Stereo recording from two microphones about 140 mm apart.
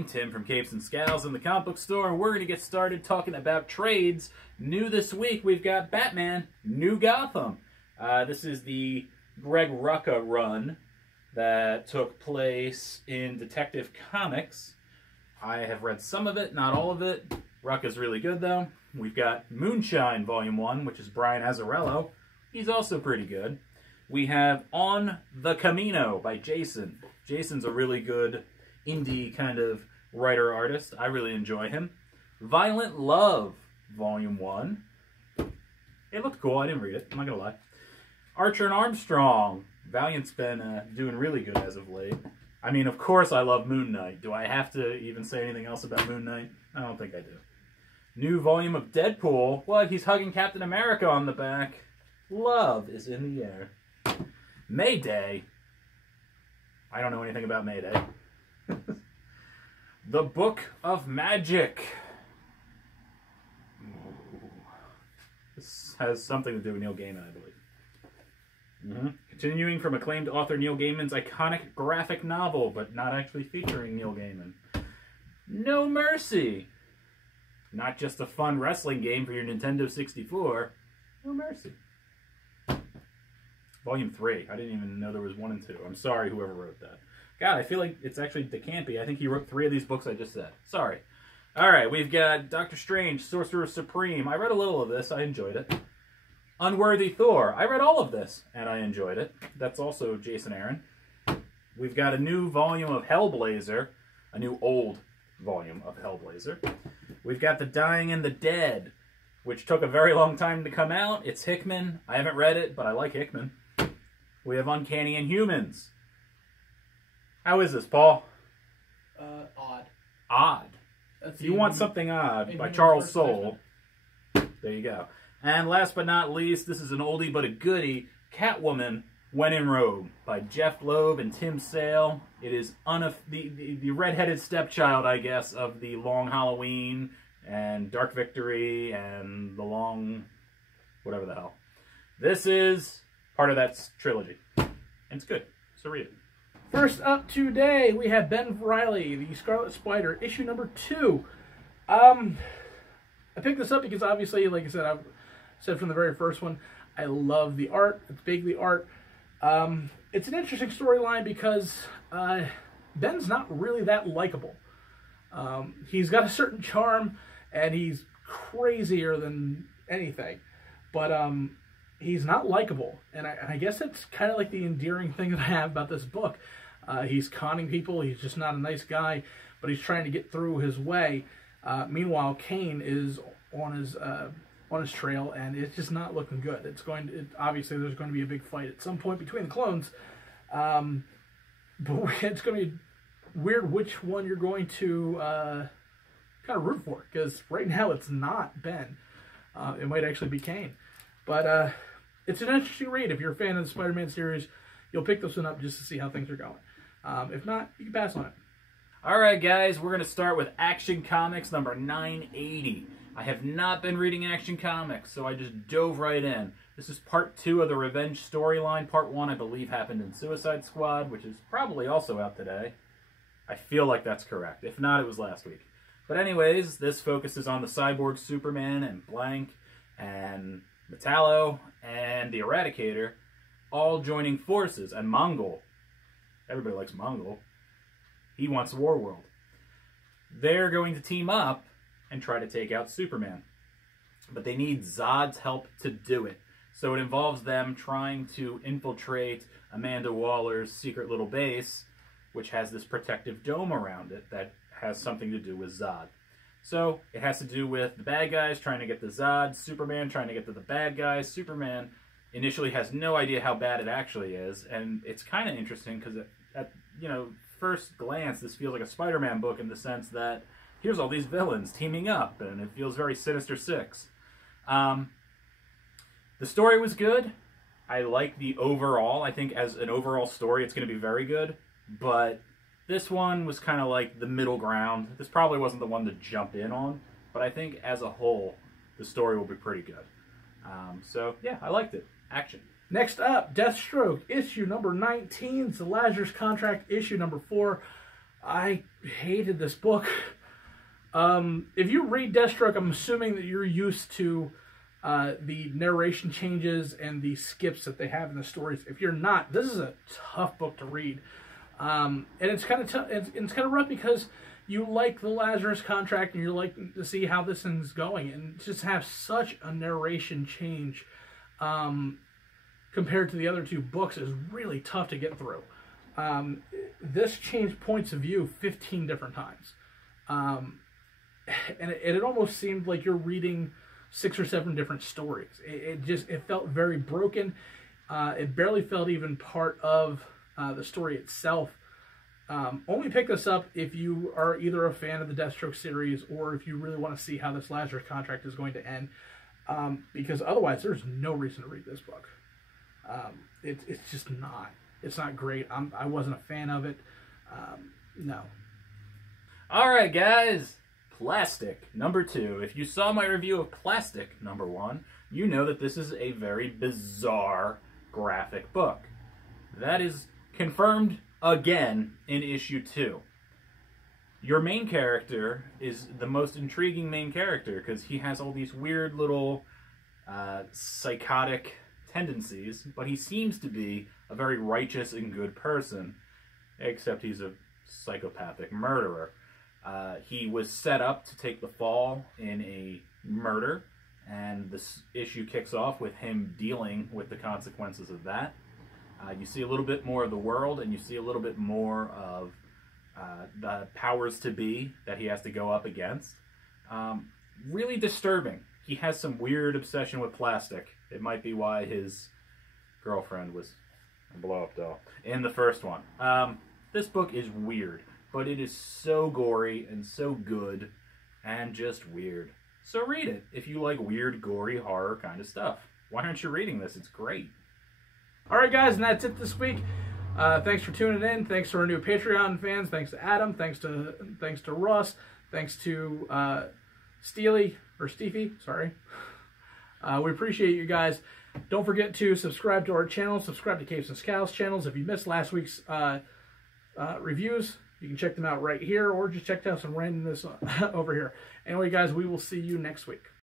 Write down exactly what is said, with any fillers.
Tim from Capes and Scowls in the comic book store, and we're going to get started talking about trades. New this week, we've got Batman, New Gotham. Uh, this is the Greg Rucka run that took place in Detective Comics. I have read some of it, not all of it. Rucka's really good, though. We've got Moonshine Volume one, which is Brian Azzarello. He's also pretty good. We have On the Camino by Jason. Jason's a really good indie kind of writer-artist. I really enjoy him. Violent Love, Volume one. It looked cool. I didn't read it. I'm not going to lie. Archer and Armstrong. Valiant's been uh, doing really good as of late. I mean, of course I love Moon Knight. Do I have to even say anything else about Moon Knight? I don't think I do. New volume of Deadpool. What? He's hugging Captain America on the back. Love is in the air. Mayday. I don't know anything about Mayday. The Book of Magic. Ooh. This has something to do with Neil Gaiman, I believe. Mm-hmm. Continuing from acclaimed author Neil Gaiman's iconic graphic novel, but not actually featuring Neil Gaiman. No Mercy. Not just a fun wrestling game for your Nintendo sixty-four. No Mercy. Volume three. I didn't even know there was one and two. I'm sorry, whoever wrote that. God, I feel like it's actually DeCampi. I think he wrote three of these books I just said. Sorry. Alright, we've got Doctor Strange, Sorcerer Supreme. I read a little of this. I enjoyed it. Unworthy Thor. I read all of this, and I enjoyed it. That's also Jason Aaron. We've got a new volume of Hellblazer. A new old volume of Hellblazer. We've got The Dying and the Dead, which took a very long time to come out. It's Hickman. I haven't read it, but I like Hickman. We have Uncanny Inhumans. How is this, Paul? Uh, odd. Odd. That's you want something odd by Charles Soule. There you go. And last but not least, this is an oldie but a goodie, Catwoman When in Rogue by Jeff Loeb and Tim Sale. It is the, the, the redheaded stepchild, I guess, of the Long Halloween and Dark Victory and the Long... whatever the hell. This is part of that trilogy. And it's good. So read it. First up today, we have Ben Reilly, The Scarlet Spider, issue number two. Um, I picked this up because obviously, like I said, I've said from the very first one, I love the art. It's big, the art. Um, it's an interesting storyline because uh, Ben's not really that likable. Um, he's got a certain charm, and he's crazier than anything. But um, he's not likable. And I, and I guess it's kind of like the endearing thing that I have about this book. Uh, he's conning people. He's just not a nice guy, but he's trying to get through his way. Uh, meanwhile, Kane is on his uh, on his trail, and it's just not looking good. It's going to, it, obviously, there's going to be a big fight at some point between the clones. Um, but it's going to be weird which one you're going to uh, kind of root for, because right now it's not Ben. Uh, it might actually be Kane. But uh, it's an interesting read. If you're a fan of the Spider-Man series, you'll pick this one up just to see how things are going. Um, if not, you can pass on it. Alright guys, we're going to start with Action Comics number nine eighty. I have not been reading Action Comics, so I just dove right in. This is part two of the Revenge storyline. Part one, I believe, happened in Suicide Squad, which is probably also out today. I feel like that's correct. If not, it was last week. But anyways, this focuses on the Cyborg Superman and Blank and Metallo and the Eradicator all joining forces, and Mongol. Everybody likes Mongol. He wants Warworld. They're going to team up and try to take out Superman. but they need Zod's help to do it. So it involves them trying to infiltrate Amanda Waller's secret little base, which has this protective dome around it that has something to do with Zod. So it has to do with the bad guys trying to get to Zod, Superman trying to get to the bad guys. Superman initially has no idea how bad it actually is, and it's kind of interesting because at, you know, first glance this feels like a Spider-Man book in the sense that here's all these villains teaming up, and it feels very Sinister Six. Um, the story was good. I like the overall. I think as an overall story it's going to be very good, but this one was kind of like the middle ground. This probably wasn't the one to jump in on, but I think as a whole, the story will be pretty good. Um, so, yeah, I liked it. Action. Next up, Deathstroke, issue number nineteen. It's the Lazarus Contract, issue number four. I hated this book. Um, if you read Deathstroke, I'm assuming that you're used to uh, the narration changes and the skips that they have in the stories. If you're not, this is a tough book to read. Um, and it's kind of t it's, it's kind of rough because you like the Lazarus Contract and you like to see how this thing's going, and just have such a narration change um, compared to the other two books is really tough to get through. Um, this changed points of view fifteen different times, um, and it, it almost seemed like you're reading six or seven different stories. It, it just it felt very broken. Uh, it barely felt even part of Uh, the story itself. Um, only pick this up if you are either a fan of the Deathstroke series or if you really want to see how this Lazarus Contract is going to end, um, because otherwise there's no reason to read this book. Um, it, it's just not. It's not great. I'm, I wasn't a fan of it. Um, no. Alright guys, Plastic number two. If you saw my review of Plastic number one, you know that this is a very bizarre graphic book. That is confirmed again in issue two. Your main character is the most intriguing main character because he has all these weird little uh, psychotic tendencies, but he seems to be a very righteous and good person, except he's a psychopathic murderer. Uh, he was set up to take the fall in a murder, and this issue kicks off with him dealing with the consequences of that. Uh, you see a little bit more of the world, and you see a little bit more of uh, the powers to be that he has to go up against. Um, really disturbing. He has some weird obsession with plastic. It might be why his girlfriend was a blow-up doll in the first one. Um, this book is weird, but it is so gory and so good and just weird. So read it if you like weird, gory, horror kind of stuff. Why aren't you reading this? It's great. Alright guys, and that's it this week. Uh, thanks for tuning in. Thanks to our new Patreon fans. Thanks to Adam. Thanks to thanks to Russ. Thanks to uh, Steely, or Steefy, sorry. Uh, we appreciate you guys. Don't forget to subscribe to our channel. Subscribe to Capes and Scowls channels. If you missed last week's uh, uh, reviews, you can check them out right here, or just check out some randomness over here. Anyway guys, we will see you next week.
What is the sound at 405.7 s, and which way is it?
Speech, 15° left (ahead or behind).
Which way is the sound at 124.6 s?
20° left (ahead or behind).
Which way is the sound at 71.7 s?
15° left (ahead or behind).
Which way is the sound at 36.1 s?
15° left (ahead or behind).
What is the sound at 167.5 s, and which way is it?
Speech, 10° left (ahead or behind).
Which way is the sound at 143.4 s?
20° left (ahead or behind).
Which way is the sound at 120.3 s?
15° left (ahead or behind).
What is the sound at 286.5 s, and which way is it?
Speech, 15° left (ahead or behind).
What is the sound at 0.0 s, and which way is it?
Speech, 15° left (ahead or behind).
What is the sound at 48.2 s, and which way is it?
Speech, 15° left (ahead or behind).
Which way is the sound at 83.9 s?
20° left (ahead or behind).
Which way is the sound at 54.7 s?
15° left (ahead or behind).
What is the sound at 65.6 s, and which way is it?
Speech, 20° left (ahead or behind).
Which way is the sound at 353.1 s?
10° left (ahead or behind).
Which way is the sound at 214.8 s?
10° left (ahead or behind).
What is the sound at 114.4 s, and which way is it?
Speech, 15° left (ahead or behind).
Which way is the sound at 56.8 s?
15° left (ahead or behind).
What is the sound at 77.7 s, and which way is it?
Speech, 15° left (ahead or behind).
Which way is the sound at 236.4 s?
15° left (ahead or behind).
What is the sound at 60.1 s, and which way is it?
Speech, 15° left (ahead or behind).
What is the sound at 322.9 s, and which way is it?
Speech, 10° left (ahead or behind).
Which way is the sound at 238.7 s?
10° left (ahead or behind).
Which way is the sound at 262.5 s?
10° left (ahead or behind).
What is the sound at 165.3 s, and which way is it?
Speech, 10° left (ahead or behind).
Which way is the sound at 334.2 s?
10° left (ahead or behind).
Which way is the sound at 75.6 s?
10° left (ahead or behind).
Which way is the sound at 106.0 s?
20° left (ahead or behind).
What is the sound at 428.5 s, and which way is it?
Speech, 10° left (ahead or behind).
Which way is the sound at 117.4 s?
20° left (ahead or behind).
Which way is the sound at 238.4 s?
15° left (ahead or behind).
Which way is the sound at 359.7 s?
15° left (ahead or behind).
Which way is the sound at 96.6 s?
15° left (ahead or behind).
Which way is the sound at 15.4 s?
15° left (ahead or behind).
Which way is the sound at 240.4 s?
15° left (ahead or behind).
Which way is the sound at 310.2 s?
10° left (ahead or behind).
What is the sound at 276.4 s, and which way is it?
Speech, 15° left (ahead or behind).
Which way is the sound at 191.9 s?
10° left (ahead or behind).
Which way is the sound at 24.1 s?
10° left (ahead or behind).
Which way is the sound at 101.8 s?
15° left (ahead or behind).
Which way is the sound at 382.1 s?
10° left (ahead or behind).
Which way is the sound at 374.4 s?
10° left (ahead or behind).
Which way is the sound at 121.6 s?
15° left (ahead or behind).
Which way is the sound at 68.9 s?
15° left (ahead or behind).